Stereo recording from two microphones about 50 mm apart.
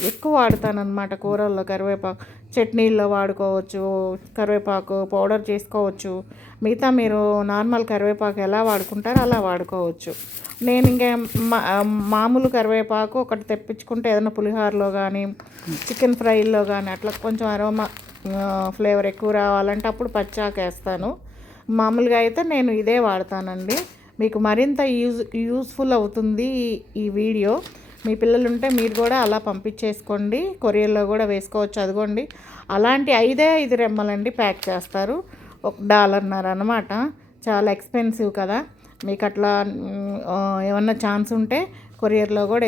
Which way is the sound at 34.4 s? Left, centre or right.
Left.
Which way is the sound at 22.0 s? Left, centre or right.
Left.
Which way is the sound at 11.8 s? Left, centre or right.
Centre.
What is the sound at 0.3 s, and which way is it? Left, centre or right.
Speech, left.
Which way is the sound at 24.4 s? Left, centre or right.
Left.